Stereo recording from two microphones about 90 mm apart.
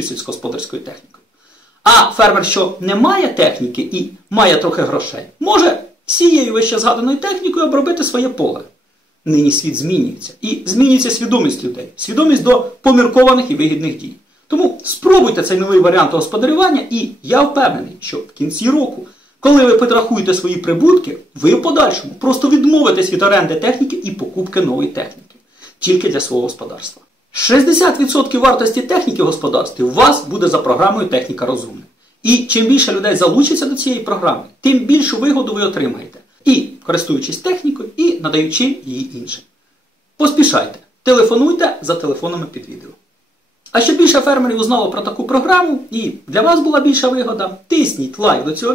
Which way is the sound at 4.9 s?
15° right (ahead or behind).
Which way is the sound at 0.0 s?
10° right (ahead or behind).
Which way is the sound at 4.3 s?
35° left (ahead or behind).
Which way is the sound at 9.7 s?
15° right (ahead or behind).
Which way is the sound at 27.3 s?
10° right (ahead or behind).